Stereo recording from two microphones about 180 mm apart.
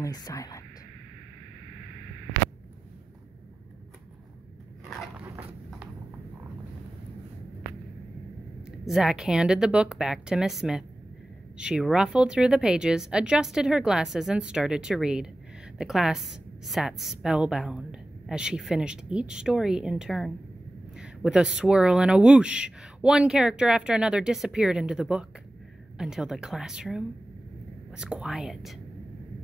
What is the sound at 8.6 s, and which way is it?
A woman's voice, centre (ahead or behind).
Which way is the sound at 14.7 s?
5° right (ahead or behind).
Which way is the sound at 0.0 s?
20° left (ahead or behind).